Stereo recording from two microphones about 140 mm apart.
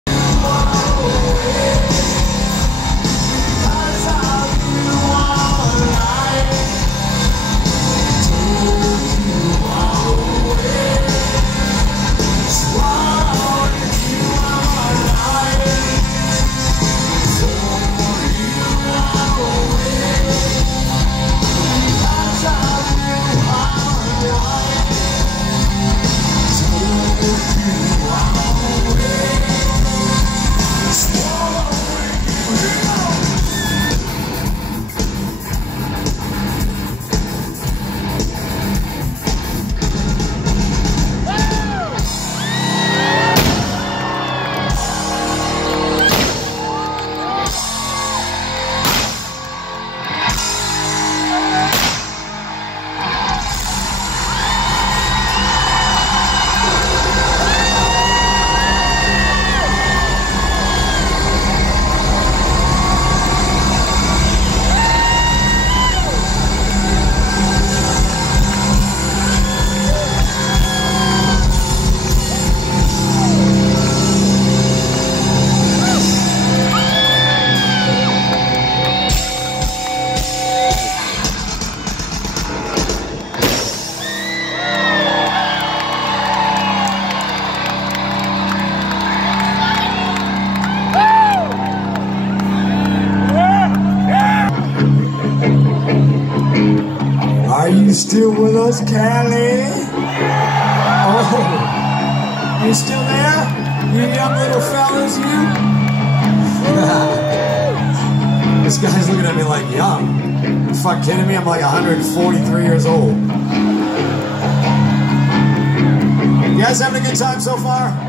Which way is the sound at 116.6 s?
25° left (ahead or behind).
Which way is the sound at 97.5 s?
20° left (ahead or behind).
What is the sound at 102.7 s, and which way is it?
Speech, 20° left (ahead or behind).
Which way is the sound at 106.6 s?
25° left (ahead or behind).